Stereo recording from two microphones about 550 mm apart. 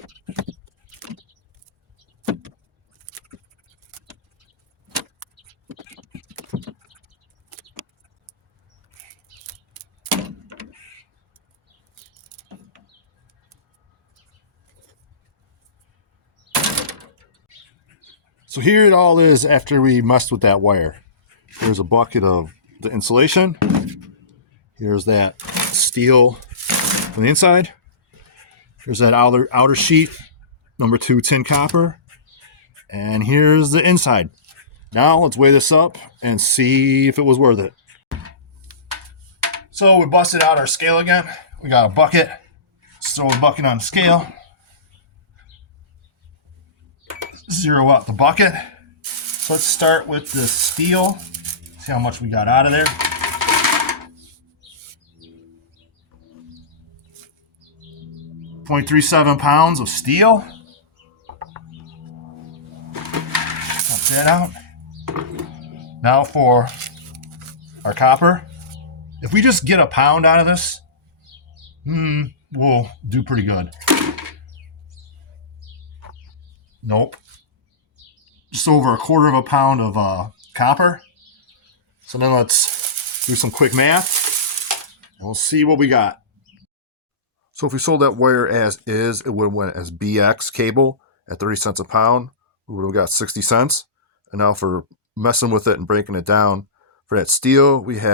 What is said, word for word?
So here it all is after we messed with that wire. Here's a bucket of the insulation. Here's that steel on the inside. Here's that outer, outer sheet, number two tin copper. And here's the inside. Now let's weigh this up and see if it was worth it. So we busted out our scale again. We got a bucket. Let's throw a bucket on the scale. Zero out the bucket. So let's start with the steel. See how much we got out of there. zero point three seven pounds of steel. Pop that out. Now for our copper. If we just get a pound out of this, hmm, we'll do pretty good. Nope. Just over a quarter of a pound of uh, copper. So then let's do some quick math and we'll see what we got. So if we sold that wire as is, it would have went as B X cable at thirty cents a pound. We would have got sixty cents. And now for messing with it and breaking it down, for that steel, we had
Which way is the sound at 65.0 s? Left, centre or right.
Right.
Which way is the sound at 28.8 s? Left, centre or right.
Right.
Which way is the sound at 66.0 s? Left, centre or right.
Right.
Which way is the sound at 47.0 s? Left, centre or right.
Right.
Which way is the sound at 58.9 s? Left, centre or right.
Right.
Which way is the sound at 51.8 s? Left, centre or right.
Right.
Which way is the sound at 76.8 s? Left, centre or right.
Right.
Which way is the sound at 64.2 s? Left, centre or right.
Right.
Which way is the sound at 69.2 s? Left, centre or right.
Right.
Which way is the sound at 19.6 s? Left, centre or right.
Right.